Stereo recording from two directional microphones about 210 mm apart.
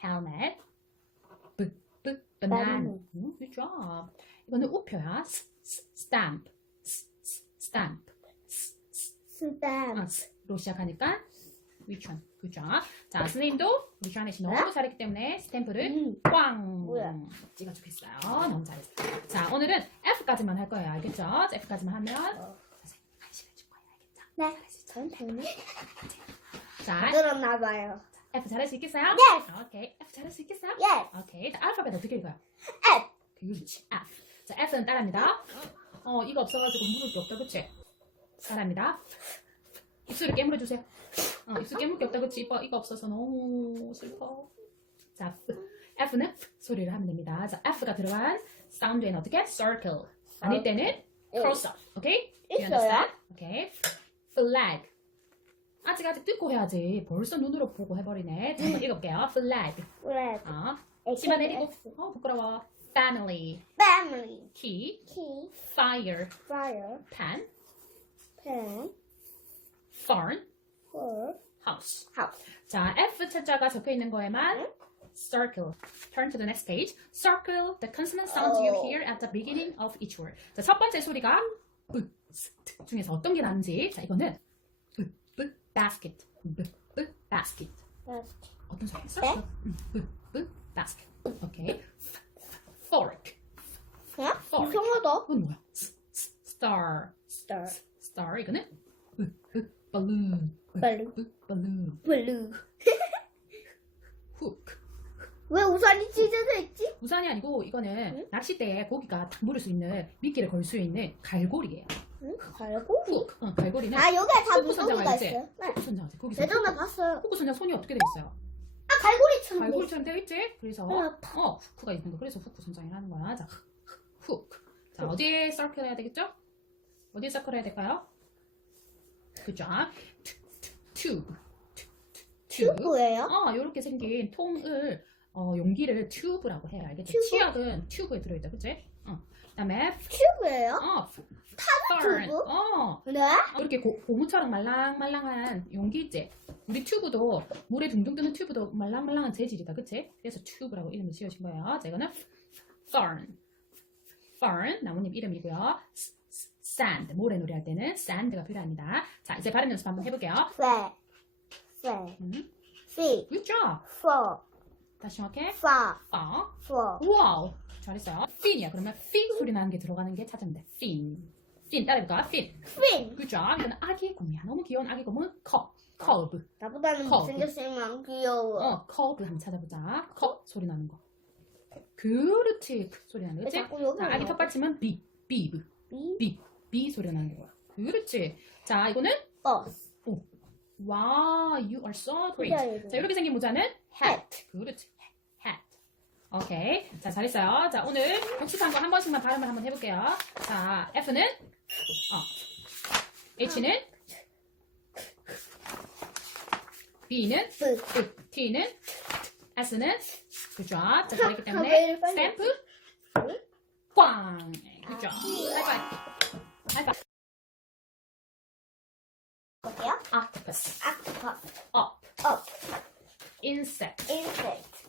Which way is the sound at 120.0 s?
50° left (ahead or behind).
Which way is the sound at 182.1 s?
45° left (ahead or behind).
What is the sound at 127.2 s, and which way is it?
A woman's voice, 45° left (ahead or behind).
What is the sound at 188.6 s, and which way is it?
Speech, 45° left (ahead or behind).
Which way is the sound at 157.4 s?
45° left (ahead or behind).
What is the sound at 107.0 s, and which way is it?
A woman's voice, 50° left (ahead or behind).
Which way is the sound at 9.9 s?
45° left (ahead or behind).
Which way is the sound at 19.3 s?
45° left (ahead or behind).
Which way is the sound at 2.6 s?
50° left (ahead or behind).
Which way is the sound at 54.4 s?
45° left (ahead or behind).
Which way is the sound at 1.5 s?
45° left (ahead or behind).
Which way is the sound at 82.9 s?
45° left (ahead or behind).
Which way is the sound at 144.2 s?
50° left (ahead or behind).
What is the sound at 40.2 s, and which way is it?
A woman's voice, 45° left (ahead or behind).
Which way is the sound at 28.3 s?
45° left (ahead or behind).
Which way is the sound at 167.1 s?
50° left (ahead or behind).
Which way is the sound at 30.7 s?
45° left (ahead or behind).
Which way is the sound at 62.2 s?
50° left (ahead or behind).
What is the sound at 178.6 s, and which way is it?
A woman's voice, 45° left (ahead or behind).